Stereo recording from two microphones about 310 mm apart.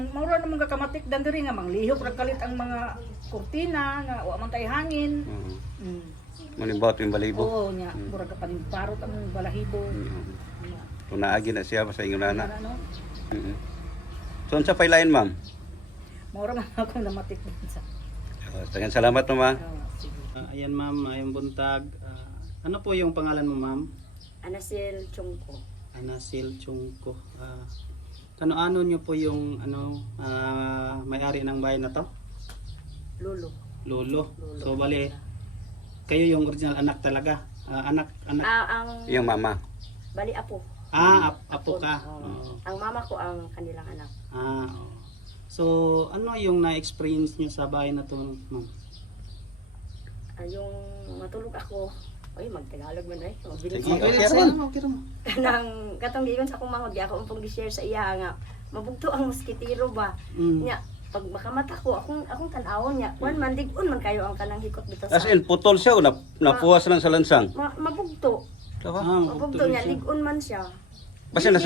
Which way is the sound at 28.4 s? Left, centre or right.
Centre.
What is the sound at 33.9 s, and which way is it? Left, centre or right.
Speech, right.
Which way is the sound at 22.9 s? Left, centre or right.
Right.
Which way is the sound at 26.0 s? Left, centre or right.
Right.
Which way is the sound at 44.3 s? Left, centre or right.
Right.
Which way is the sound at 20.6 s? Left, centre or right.
Centre.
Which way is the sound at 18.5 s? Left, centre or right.
Centre.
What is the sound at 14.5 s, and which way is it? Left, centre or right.
Speech, centre.